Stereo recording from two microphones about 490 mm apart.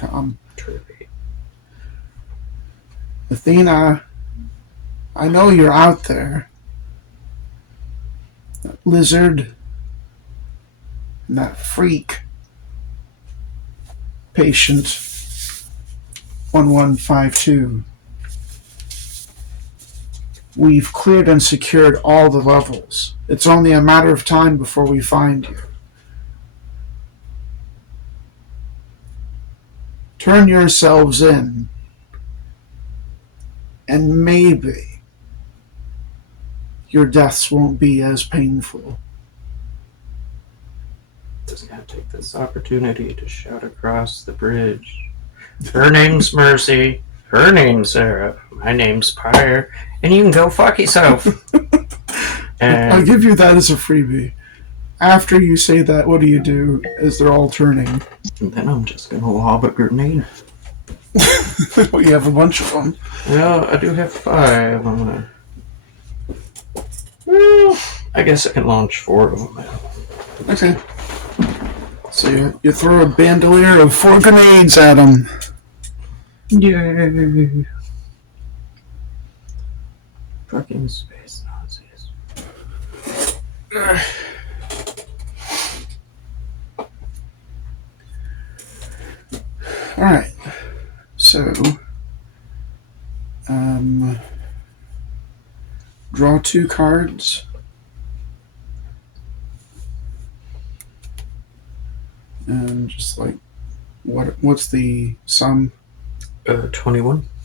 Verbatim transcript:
Um, Turvey. Athena, I know you're out there. That lizard and that freak patient one one five two. We've cleared and secured all the levels. It's only a matter of time before we find you. Turn yourselves in, and maybe your deaths won't be as painful. Just gotta take this opportunity to shout across the bridge. Her name's Mercy. Her name's Sarah. My name's Pyre. And you can go fuck yourself. And I'll give you that as a freebie. After you say that, what do you do as they're all turning? And then I'm just going to lob a grenade. Well, you have a bunch of them. Well, I do have five. I'm going to... Well, I guess I can launch four of them now. Okay. So you, you throw a bandolier of four grenades at them. Yay. Fucking space Nazis. Alright. So, um, draw two cards. And just like, what? what's the sum? Uh, twenty-one.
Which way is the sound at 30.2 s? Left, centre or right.
Right.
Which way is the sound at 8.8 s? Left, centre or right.
Right.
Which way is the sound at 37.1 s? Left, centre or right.
Right.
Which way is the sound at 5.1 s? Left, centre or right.
Right.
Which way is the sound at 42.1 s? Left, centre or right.
Right.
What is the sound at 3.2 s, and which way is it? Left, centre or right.
Speech, right.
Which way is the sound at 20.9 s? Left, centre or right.
Right.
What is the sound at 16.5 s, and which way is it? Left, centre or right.
Speech, right.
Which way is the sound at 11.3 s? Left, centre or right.
Right.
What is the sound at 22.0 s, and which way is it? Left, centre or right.
Speech, right.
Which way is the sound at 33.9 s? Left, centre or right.
Right.